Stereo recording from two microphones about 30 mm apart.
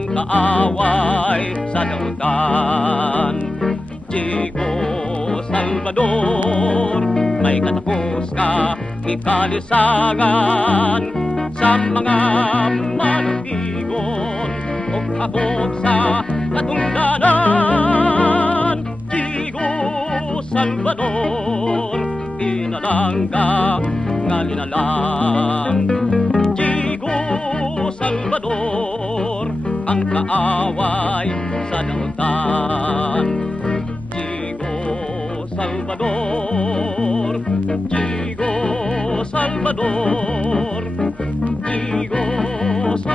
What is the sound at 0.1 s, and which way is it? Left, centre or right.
Music, left.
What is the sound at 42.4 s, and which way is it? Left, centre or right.
Music, left.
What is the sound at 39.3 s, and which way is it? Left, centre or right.
Music, left.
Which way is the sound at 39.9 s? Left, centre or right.
Left.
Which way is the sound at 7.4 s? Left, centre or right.
Left.